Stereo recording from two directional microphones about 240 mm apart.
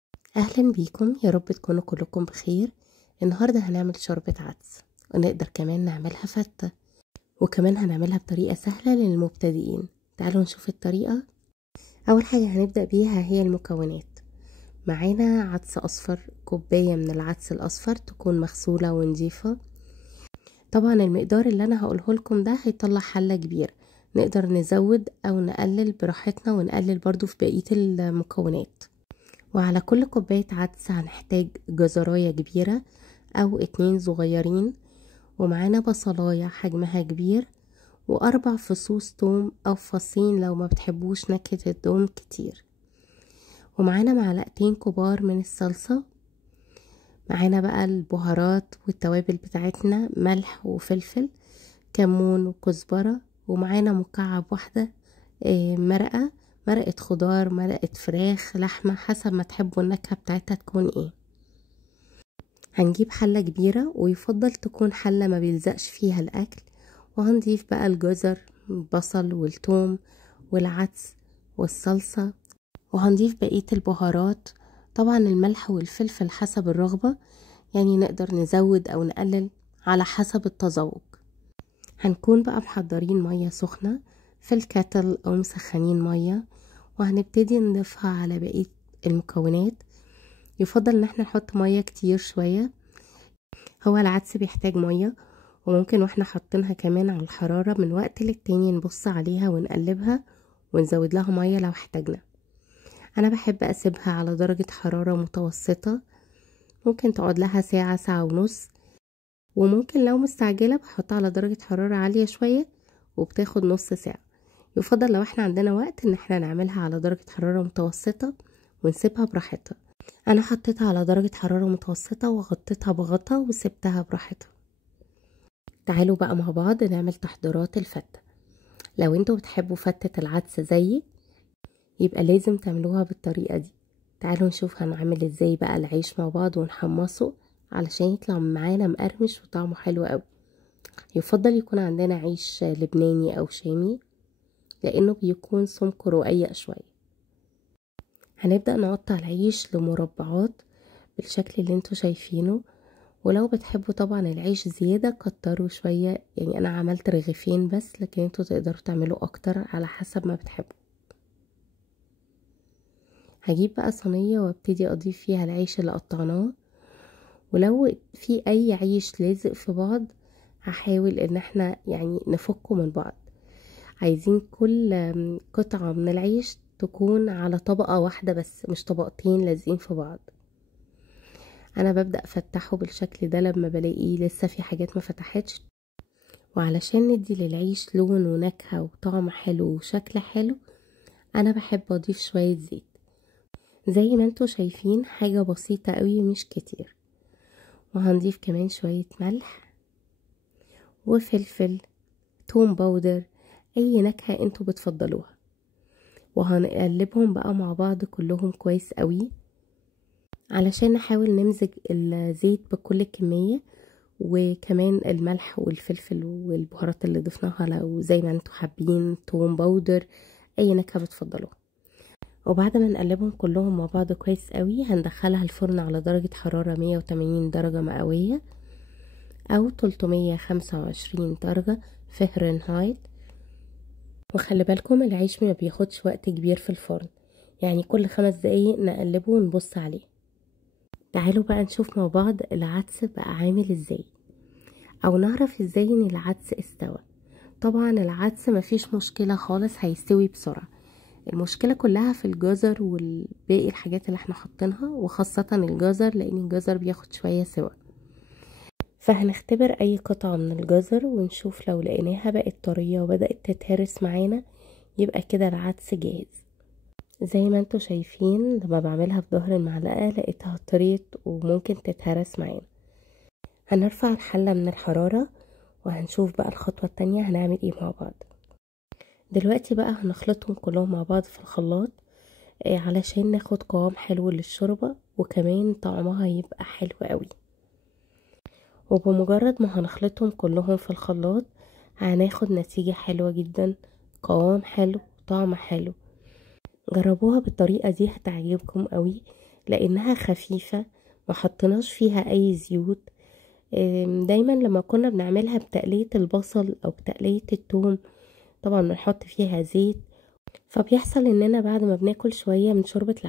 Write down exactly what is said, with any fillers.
اهلا بيكم، يا رب تكونوا كلكم بخير. النهارده هنعمل شوربه عدس، ونقدر كمان نعملها فته، وكمان هنعملها بطريقه سهله للمبتدئين. تعالوا نشوف الطريقه. اول حاجه هنبدا بيها هي المكونات. معانا عدس اصفر، كوبايه من العدس الاصفر تكون مغسوله ونضيفه. طبعا المقدار اللي انا هقوله لكم ده هيطلع حله كبيره، نقدر نزود او نقلل براحتنا، ونقلل برضو في بقيه المكونات. وعلى كل كوبايه عدس هنحتاج جزرايه كبيره او اتنين صغيرين، ومعانا بصلايه حجمها كبير، واربع فصوص توم او فصين لو ما بتحبوش نكهه التوم كتير، ومعانا معلقتين كبار من الصلصه. معانا بقى البهارات والتوابل بتاعتنا، ملح وفلفل، كمون وكزبره، ومعانا مكعب واحده مرقه مرقه خضار، مرقه فراخ، لحمه، حسب ما تحبوا النكهه بتاعتها تكون ايه. هنجيب حله كبيره، ويفضل تكون حله ما بيلزقش فيها الاكل، وهنضيف بقى الجزر، البصل والثوم والعدس والصلصه، وهنضيف بقيه البهارات. طبعا الملح والفلفل حسب الرغبه، يعني نقدر نزود او نقلل على حسب التذوق. هنكون بقى محضرين ميه سخنه في الكاتل او مسخنين ميه، وهنبتدي نضيفها على بقيه المكونات. يفضل ان احنا نحط ميه كتير شويه، هو العدس بيحتاج ميه، وممكن واحنا حاطينها كمان على الحراره من وقت للتاني نبص عليها ونقلبها ونزود لها ميه لو احتاجنا. انا بحب اسيبها على درجه حراره متوسطه، ممكن تقعد لها ساعه ساعه ونص، وممكن لو مستعجله بحطها على درجه حراره عاليه شويه وبتاخد نص ساعه. يفضل لو احنا عندنا وقت ان احنا نعملها على درجه حراره متوسطه ونسيبها براحتها. انا حطيتها على درجه حراره متوسطه وغطيتها بغطا وسبتها براحتها. تعالوا بقى مع بعض نعمل تحضيرات الفته. لو انتوا بتحبوا فتة العدس زيي يبقى لازم تعملوها بالطريقه دي. تعالوا نشوف هنعمل ازاي بقى العيش مع بعض ونحمصه علشان يطلع معانا مقرمش وطعمه حلو قوي. يفضل يكون عندنا عيش لبناني او شامي، لانه بيكون سمكه رقيق شويه. هنبدأ نقطع العيش لمربعات بالشكل اللي انتوا شايفينه، ولو بتحبوا طبعا العيش زيادة كتروا شوية، يعني انا عملت رغيفين بس، لكن انتوا تقدروا تعملوا اكتر على حسب ما بتحبوا. هجيب بقى صينية وابتدي اضيف فيها العيش اللي قطعناه، ولو في اي عيش لازق في بعض هحاول ان احنا يعني نفكه من بعض. عايزين كل قطعة من العيش تكون على طبقة واحدة بس، مش طبقتين لازقين في بعض. انا ببدأ افتحه بالشكل ده لما بلاقيه لسه في حاجات ما فتحتش، وعلشان ندي للعيش لون ونكهة وطعم حلو وشكل حلو انا بحب اضيف شوية زيت زي ما انتوا شايفين، حاجة بسيطة قوي مش كتير. وهنضيف كمان شوية ملح وفلفل، توم باودر، اي نكهة انتوا بتفضلوها، وهنقلبهم بقى مع بعض كلهم كويس قوي علشان نحاول نمزج الزيت بكل كمية، وكمان الملح والفلفل والبهارات اللي ضفناها لو زي ما انتوا حابين، توم باودر، اي نكهة بتفضلوها. وبعد ما نقلبهم كلهم مع بعض كويس قوي هندخلها الفرن على درجة حرارة مية وتمانين درجة مئوية او تلتمية وخمسة وعشرين درجة فهرنهايت. وخلي بالكم العيش ما بياخدش وقت كبير في الفرن، يعني كل خمس دقايق نقلبه ونبص عليه. تعالوا بقى نشوف مع بعض العدس بقى عامل ازاي، او نعرف ازاي ان العدس استوى. طبعا العدس مفيش مشكلة خالص، هيستوي بسرعة. المشكلة كلها في الجزر والباقي الحاجات اللي احنا حاطينها، وخاصة الجزر لان الجزر بياخد شوية سوا. فهنختبر اي قطعة من الجزر ونشوف لو لقيناها بقت طرية وبدأت تتهرس معانا يبقى كده العدس جاهز. زي ما انتوا شايفين لما بعملها بظهر المعلقة لقيتها طريت وممكن تتهرس معانا. هنرفع الحلة من الحرارة وهنشوف بقى الخطوة التانية هنعمل ايه مع بعض. دلوقتي بقى هنخلطهم كلهم مع بعض في الخلاط علشان ناخد قوام حلو للشوربة، وكمان طعمها يبقى حلو قوي. وبمجرد ما هنخلطهم كلهم في الخلاط هناخد نتيجة حلوة جدا، قوام حلو، طعم حلو. جربوها بالطريقة دي هتعجبكم قوي لانها خفيفة، ما حطيناش فيها اي زيوت. دايما لما كنا بنعملها بتقلية البصل او بتقلية الثوم طبعا بنحط فيها زيت، فبيحصل اننا بعد ما بناكل شوية من شوربة العدس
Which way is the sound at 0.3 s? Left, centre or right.
Centre.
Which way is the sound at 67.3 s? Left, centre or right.
Centre.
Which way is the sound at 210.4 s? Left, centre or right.
Centre.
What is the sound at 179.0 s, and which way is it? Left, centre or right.
Speech, centre.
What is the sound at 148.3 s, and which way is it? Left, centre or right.
Speech, centre.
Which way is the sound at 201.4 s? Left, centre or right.
Centre.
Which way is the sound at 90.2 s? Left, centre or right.
Centre.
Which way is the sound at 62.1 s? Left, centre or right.
Centre.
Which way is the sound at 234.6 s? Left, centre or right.
Centre.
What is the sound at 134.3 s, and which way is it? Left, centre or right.
Speech, centre.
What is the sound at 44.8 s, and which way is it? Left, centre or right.
Speech, centre.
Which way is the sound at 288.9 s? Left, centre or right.
Centre.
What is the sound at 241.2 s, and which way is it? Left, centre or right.
A woman's voice, centre.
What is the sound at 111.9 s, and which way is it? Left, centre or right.
A woman's voice, centre.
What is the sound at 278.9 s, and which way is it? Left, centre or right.
Speech, centre.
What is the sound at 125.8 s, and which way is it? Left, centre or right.
A woman's voice, centre.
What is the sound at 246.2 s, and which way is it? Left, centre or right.
Speech, centre.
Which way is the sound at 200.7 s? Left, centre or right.
Centre.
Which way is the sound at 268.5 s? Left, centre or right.
Centre.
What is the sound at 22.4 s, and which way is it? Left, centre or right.
Speech, centre.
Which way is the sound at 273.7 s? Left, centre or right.
Centre.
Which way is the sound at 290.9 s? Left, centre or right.
Centre.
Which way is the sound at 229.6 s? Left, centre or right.
Centre.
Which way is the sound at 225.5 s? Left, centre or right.
Centre.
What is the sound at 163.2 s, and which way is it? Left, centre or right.
Speech, centre.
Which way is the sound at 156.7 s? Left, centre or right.
Centre.